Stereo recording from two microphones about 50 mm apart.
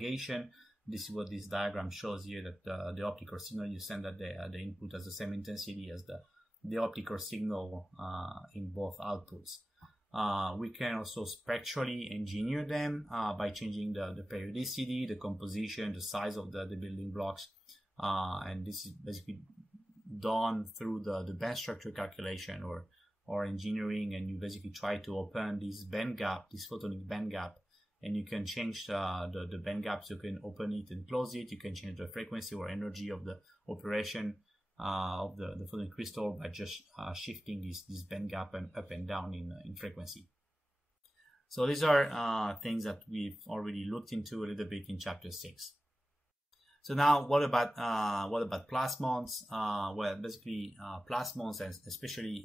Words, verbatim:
This is what this diagram shows you, that uh, the optical signal you send at the, uh, the input has the same intensity as the, the optical signal uh, in both outputs. Uh, we can also spectrally engineer them uh, by changing the, the periodicity, the composition, the size of the, the building blocks. Uh, and this is basically done through the, the band structure calculation or, or engineering, and you basically try to open this band gap, this photonic band gap, and you can change uh, the, the band gaps. You can open it and close it. You can change the frequency or energy of the operation uh, of the, the photonic crystal by just uh, shifting this, this band gap and up and down in, in frequency. So these are uh, things that we've already looked into a little bit in chapter six. So now, what about uh, what about plasmons? Uh, well, basically, uh, plasmons, and especially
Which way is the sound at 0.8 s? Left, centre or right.
Centre.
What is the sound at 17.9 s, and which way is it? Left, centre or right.
Speech, centre.